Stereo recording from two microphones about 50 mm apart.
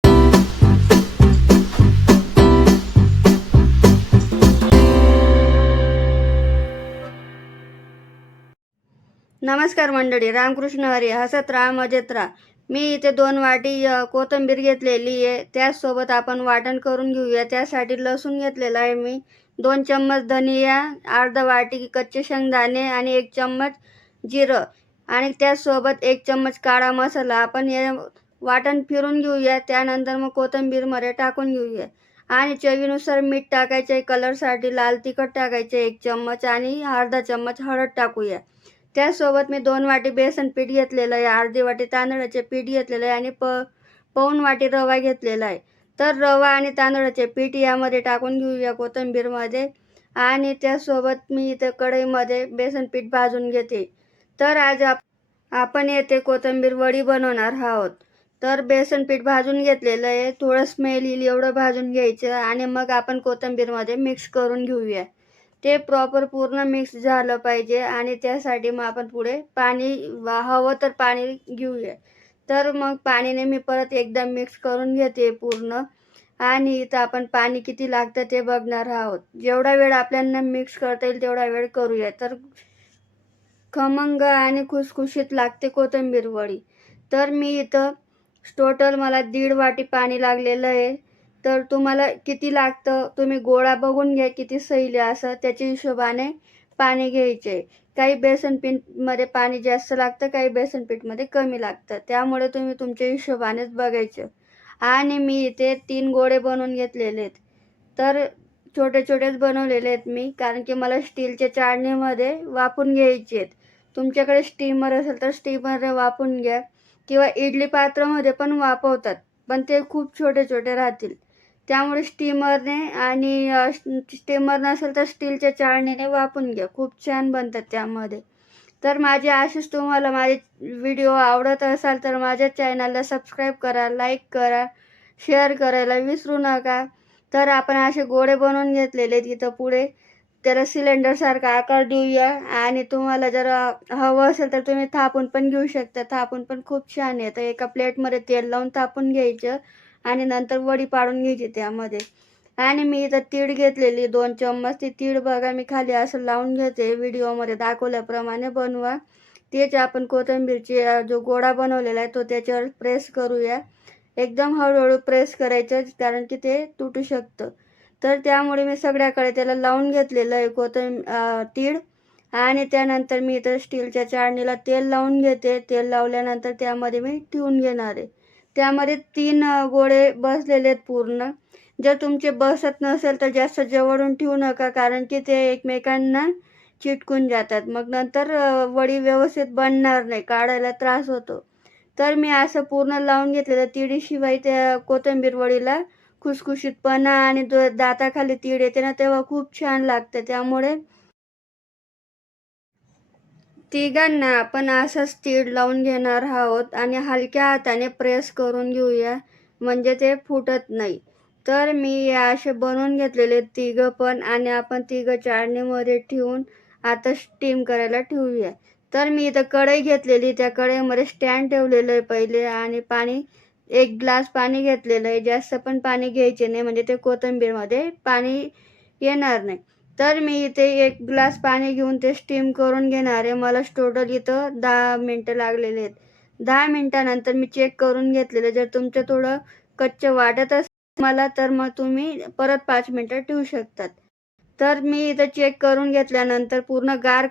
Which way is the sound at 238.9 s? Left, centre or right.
Left.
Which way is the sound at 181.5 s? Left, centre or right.
Left.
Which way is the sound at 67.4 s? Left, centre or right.
Left.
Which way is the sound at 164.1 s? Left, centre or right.
Left.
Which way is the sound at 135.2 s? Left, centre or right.
Left.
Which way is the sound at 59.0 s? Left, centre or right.
Left.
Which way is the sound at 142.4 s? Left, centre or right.
Left.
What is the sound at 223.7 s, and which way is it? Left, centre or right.
Speech, left.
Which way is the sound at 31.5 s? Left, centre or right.
Left.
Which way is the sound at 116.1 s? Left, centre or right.
Left.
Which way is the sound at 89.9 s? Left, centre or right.
Left.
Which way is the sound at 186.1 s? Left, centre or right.
Left.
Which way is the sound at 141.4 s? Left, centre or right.
Left.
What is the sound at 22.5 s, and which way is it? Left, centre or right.
Speech, left.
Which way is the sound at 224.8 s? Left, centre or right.
Left.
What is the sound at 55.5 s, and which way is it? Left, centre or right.
A woman's voice, left.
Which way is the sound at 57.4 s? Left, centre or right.
Left.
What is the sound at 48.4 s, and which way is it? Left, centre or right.
A woman's voice, centre.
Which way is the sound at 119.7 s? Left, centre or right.
Left.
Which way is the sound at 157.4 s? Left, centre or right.
Left.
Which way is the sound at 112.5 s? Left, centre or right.
Left.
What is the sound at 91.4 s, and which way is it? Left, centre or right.
A woman's voice, left.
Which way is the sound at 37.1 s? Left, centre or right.
Centre.